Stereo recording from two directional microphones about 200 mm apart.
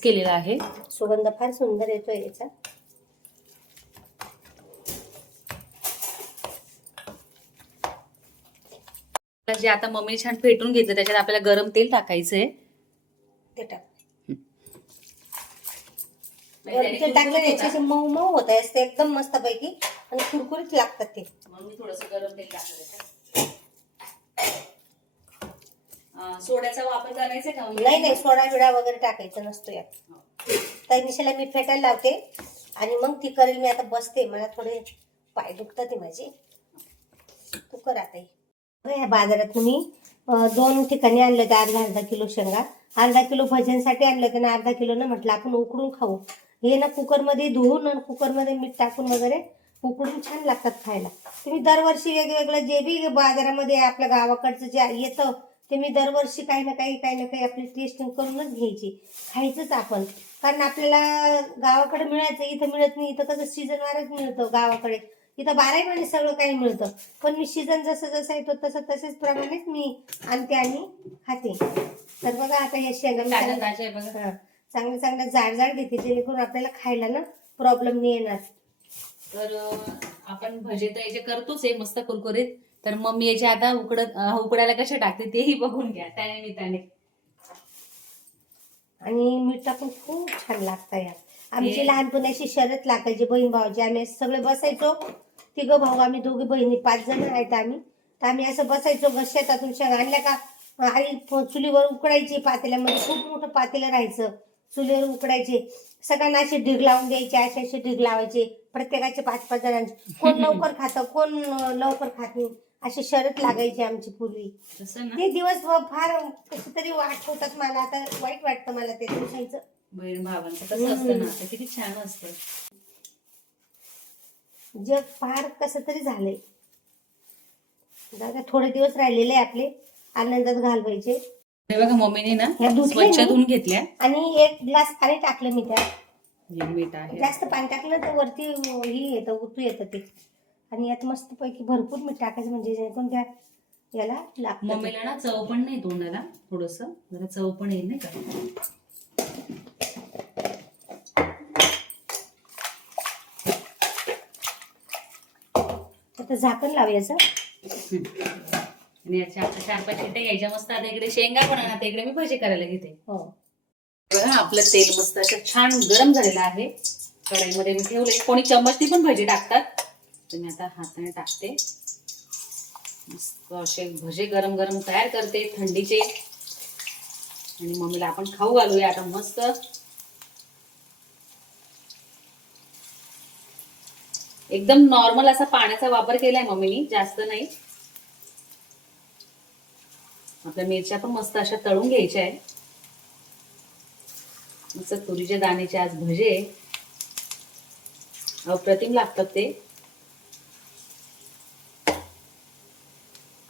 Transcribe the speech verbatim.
केलेला आहे. सुगंध फार सुंदर येतोय याचा. जे आता मम्मीने छान फेटून घेतलं त्याच्यात आपल्याला गरम तेल टाकायचंय. ते टाक. तेल टाकलं याचे मऊ मऊ होत असते एकदम मस्त पैकी आणि कुरकुरीत लागतात ते. मग मी थोडंसं गरम तेल टाकलं. सोड्याचा वापर करायचा का? नाही नाही, सोडा बिडा वगैरे टाकायचं नसतो यात. तर निशाला मी फेटायला लावते आणि मग ती करेल. मी आता बसते, मला थोडे पाय दुखतात ते माझे. तू कर आता. ह्या बाजारात मी दोन ठिकाणी आणले होते अर्धा अर्धा किलो शेंगा. अर्धा किलो भज्यांसाठी आणले होते ना, अर्धा किलो ना म्हटलं आपण उकडून खाऊ. हे ना कुकरमध्ये धुवून आणि कुकरमध्ये मीठ टाकून वगैरे उकडून छान लागतात खायला. तुम्ही दरवर्षी वेगवेगळं जे बी बाजारामध्ये आपल्या गावाकडचं जे येतं ते मी दरवर्षी काही ना काही काही ना काही आपली टेस्टिंग करूनच घ्यायची, खायचंच आपण. कारण आपल्याला गावाकडे मिळायचं, इथं मिळत नाही. इथं कसं सीझनवारच मिळतं गावाकडे. इथं बाराही महिने सगळं काही मिळतं. पण मी सीझन जसं जसं येतो तसं तसेच प्रमाणेच मी आणते आणि खाते. तर बघा आता या शेंगा हा चांगल्या चांगल्या जाड जाड घेते जेणेकरून आपल्याला खायला ना प्रॉब्लेम नाही येणार. तर आपण भजे तर याचे करतोच आहे मस्त कुरकुरीत. तर मम्मी याचे आता उकडत उकडायला कसे टाकते तेही बघून घ्या त्या निमित्ताने. आणि मीठ टाकून खूप छान लागतं यार. आमची लहानपणाची शर्यत लागायची बहीण भावाची. आम्ही सगळे बसायचो तिघं भाऊ, आम्ही दोघी बहिणी पाच जण आहेत आम्ही. तर आम्ही असं बसायचो शेतातून शेंगा आणल्या का आई चुलीवर उकडायची पातेल्यामध्ये. खूप मोठं पातेलं राहायचं, चुलीवर उकडायचे. सगळ्यांना असे ढीग लावून द्यायचे, असे असे ढीग लावायचे प्रत्येकाचे पाच पाच जणांचे. कोण लवकर खातं कोण लवकर खात नाही अशी शर्यत लागायची आमची पूर्वी. ते दिवस फार कसे तरी वाट होतात मला. आता वाईट वाटतं मला ते दिवसांचं. बहीण भावांचं कसं असतं ना, किती छान असतं. जग फार कसं तरी झालंय. दादा थोडे दिवस राहिलेले आपले आनंदात घालवायचे. बघा मम्मीने ना स्वच्छ धुवून घेतल्या आणि एक ग्लास पाणी टाकलं मी त्यात. मीठ आहे, जास्त पाणी टाकलं तर वरती ही येतं उतू येतं ते. आणि यात मस्त पैकी भरपूर मीठ टाकायचं म्हणजे जेणेकरून त्या याला लागतं. मम्मीला ना चव पण नाही तोंडाला, थोडस जरा चव पण येईल नाही का. आता झाकण लावायचं आणि याच्या आता चार पाच शिट्ट्या घ्यायच्या मस्त. आता इकडे शेंगा पण आता इकडे मी भजी करायला घेते. हो बघा आपलं तेल मस्त असं छान गरम झालेलं आहे. कढईमध्ये मी ठेवले. कोणी चम्मचनी पण भजी टाकतात, तर मी आता हाताने टाकते. मस्त असे भजे गरम गरम तयार करते थंडीचे. आणि मम्मीला आपण खाऊ घालूया आता मस्त. एकदम नॉर्मल असा पाण्याचा वापर केलाय मम्मीनी, जास्त नाही. आपल्या मिरच्या पण मस्त अशा तळून घ्यायच्या आहे. मस्त तुरीच्या दाण्याचे आज भजे अप्रतिम लागतात ते.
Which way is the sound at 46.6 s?
35° left (ahead or behind).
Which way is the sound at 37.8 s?
25° left (ahead or behind).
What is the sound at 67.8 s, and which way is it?
A woman's voice, 35° left (ahead or behind).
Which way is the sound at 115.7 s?
15° right (ahead or behind).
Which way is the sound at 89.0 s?
35° left (ahead or behind).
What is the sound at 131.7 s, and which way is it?
A woman's voice, 55° right (ahead or behind).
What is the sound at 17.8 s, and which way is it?
Speech, 20° left (ahead or behind).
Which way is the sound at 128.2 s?
35° left (ahead or behind).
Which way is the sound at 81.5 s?
30° right (ahead or behind).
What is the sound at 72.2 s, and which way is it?
A woman's voice, 35° left (ahead or behind).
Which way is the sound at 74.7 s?
35° left (ahead or behind).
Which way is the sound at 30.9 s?
20° left (ahead or behind).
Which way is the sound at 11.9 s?
35° right (ahead or behind).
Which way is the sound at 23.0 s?
5° left (ahead or behind).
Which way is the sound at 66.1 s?
35° left (ahead or behind).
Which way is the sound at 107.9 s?
15° left (ahead or behind).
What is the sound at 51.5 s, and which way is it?
Speech, 35° left (ahead or behind).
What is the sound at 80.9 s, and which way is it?
Speech, 50° right (ahead or behind).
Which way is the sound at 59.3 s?
30° left (ahead or behind).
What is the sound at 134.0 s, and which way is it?
A woman's voice, 30° left (ahead or behind).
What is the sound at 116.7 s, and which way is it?
A woman's voice, 35° left (ahead or behind).